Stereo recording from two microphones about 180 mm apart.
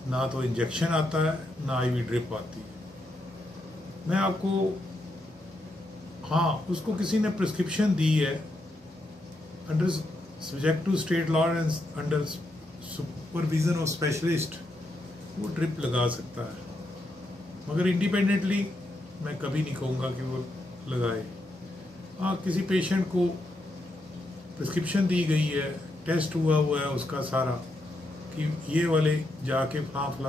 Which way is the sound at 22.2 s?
10° right (ahead or behind).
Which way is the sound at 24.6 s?
10° right (ahead or behind).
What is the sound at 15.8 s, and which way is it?
A man's voice, 5° right (ahead or behind).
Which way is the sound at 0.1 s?
5° right (ahead or behind).